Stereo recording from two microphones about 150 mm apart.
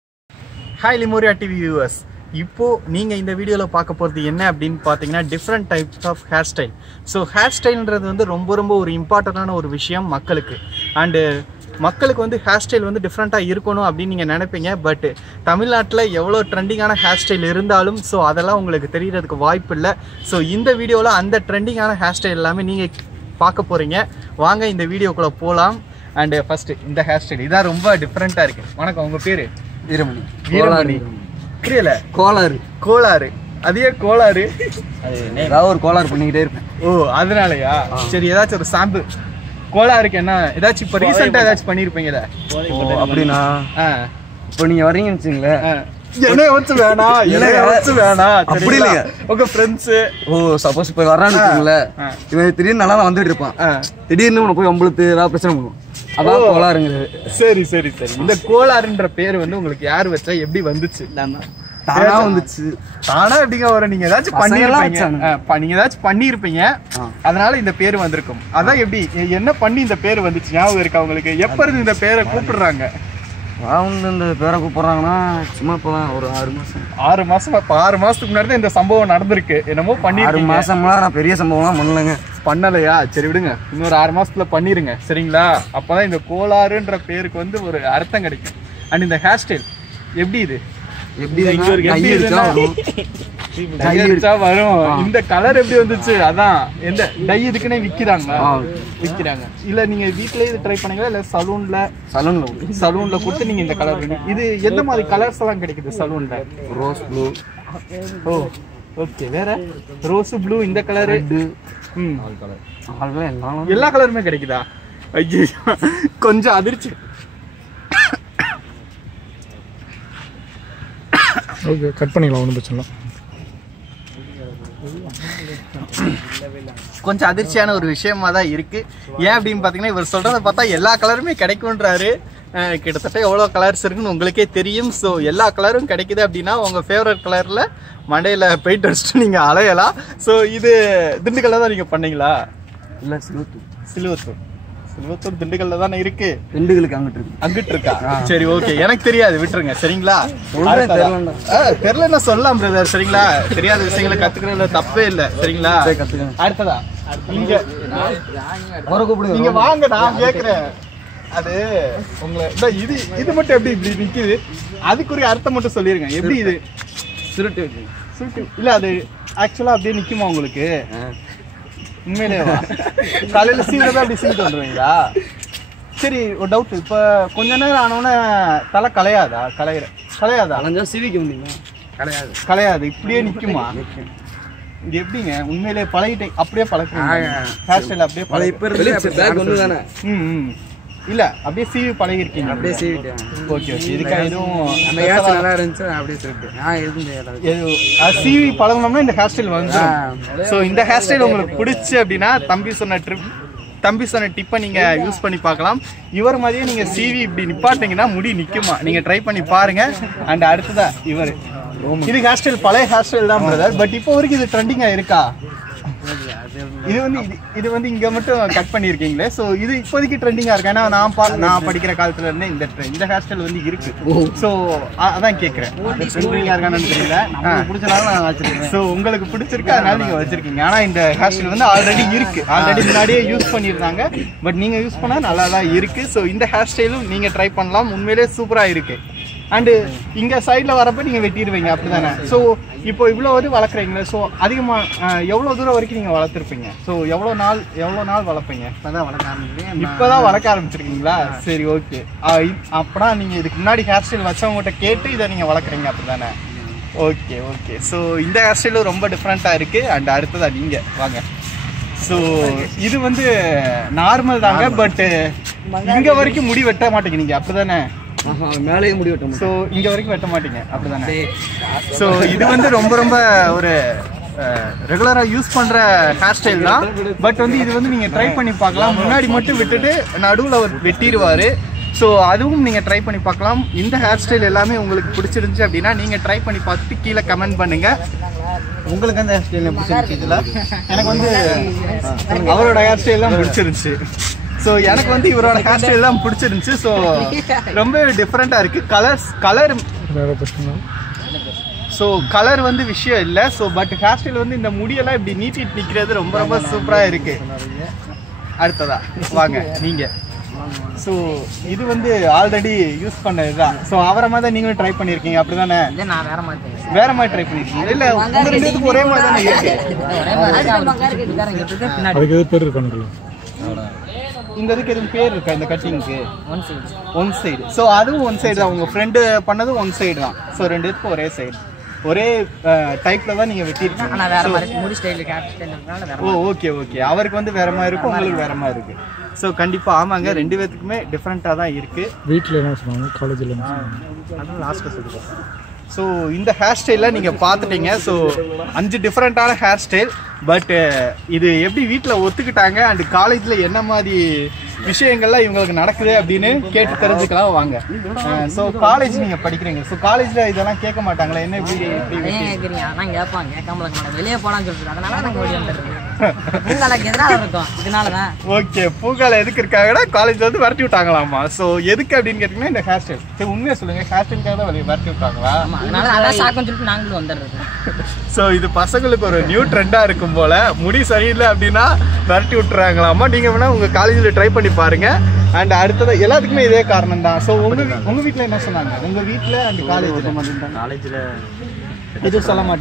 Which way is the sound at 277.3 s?
10° left (ahead or behind).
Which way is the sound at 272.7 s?
10° left (ahead or behind).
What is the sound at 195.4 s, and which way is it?
Speech, 15° right (ahead or behind).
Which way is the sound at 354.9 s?
45° left (ahead or behind).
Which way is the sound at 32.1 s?
Centre (ahead or behind).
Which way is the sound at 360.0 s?
15° left (ahead or behind).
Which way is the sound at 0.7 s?
Centre (ahead or behind).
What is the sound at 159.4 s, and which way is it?
Speech, 10° left (ahead or behind).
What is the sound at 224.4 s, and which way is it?
Speech, 10° left (ahead or behind).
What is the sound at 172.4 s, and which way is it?
Speech, 90° left.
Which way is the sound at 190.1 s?
5° left (ahead or behind).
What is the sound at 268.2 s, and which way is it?
Speech, 90° left.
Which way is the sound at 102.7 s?
10° right (ahead or behind).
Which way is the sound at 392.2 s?
30° left (ahead or behind).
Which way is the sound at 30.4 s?
Centre (ahead or behind).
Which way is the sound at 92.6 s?
55° right (ahead or behind).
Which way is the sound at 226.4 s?
10° right (ahead or behind).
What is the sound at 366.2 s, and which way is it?
Speech, centre (ahead or behind).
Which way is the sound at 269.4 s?
5° left (ahead or behind).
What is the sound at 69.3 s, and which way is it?
Speech, 20° right (ahead or behind).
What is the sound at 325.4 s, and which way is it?
Speech, 5° left (ahead or behind).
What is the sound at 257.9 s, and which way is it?
Speech, 15° left (ahead or behind).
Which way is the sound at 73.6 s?
10° left (ahead or behind).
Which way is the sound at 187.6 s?
15° left (ahead or behind).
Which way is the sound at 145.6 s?
15° left (ahead or behind).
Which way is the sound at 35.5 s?
10° left (ahead or behind).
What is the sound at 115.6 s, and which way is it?
Speech, 20° right (ahead or behind).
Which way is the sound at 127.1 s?
Centre (ahead or behind).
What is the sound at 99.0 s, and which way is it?
A woman's voice, 20° right (ahead or behind).